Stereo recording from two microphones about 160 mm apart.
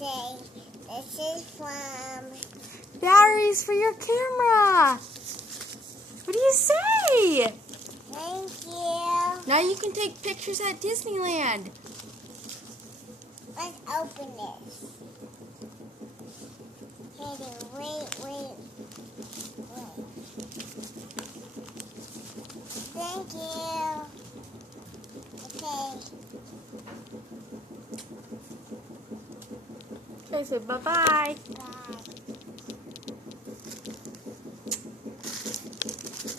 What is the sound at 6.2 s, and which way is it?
Speech, 5° right (ahead or behind).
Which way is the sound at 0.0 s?
Centre (ahead or behind).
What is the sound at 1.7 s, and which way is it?
Child singing, 5° right (ahead or behind).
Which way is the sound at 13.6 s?
5° right (ahead or behind).